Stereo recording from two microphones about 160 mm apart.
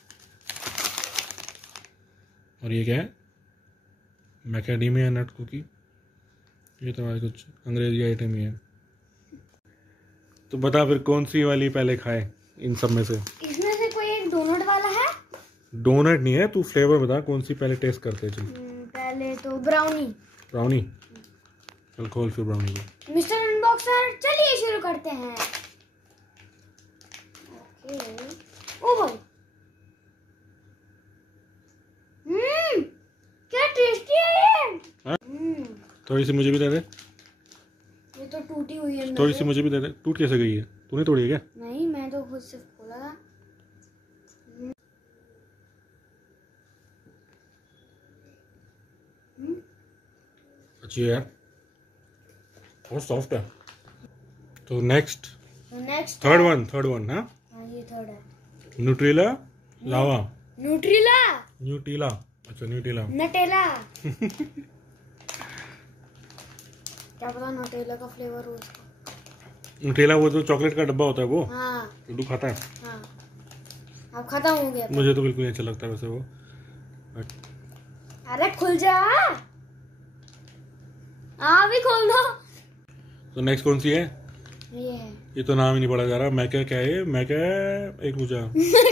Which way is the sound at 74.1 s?
25° left (ahead or behind).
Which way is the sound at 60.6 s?
55° left (ahead or behind).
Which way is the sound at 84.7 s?
25° left (ahead or behind).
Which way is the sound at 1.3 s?
10° right (ahead or behind).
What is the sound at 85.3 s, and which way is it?
A man's voice, centre (ahead or behind).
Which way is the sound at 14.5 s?
35° left (ahead or behind).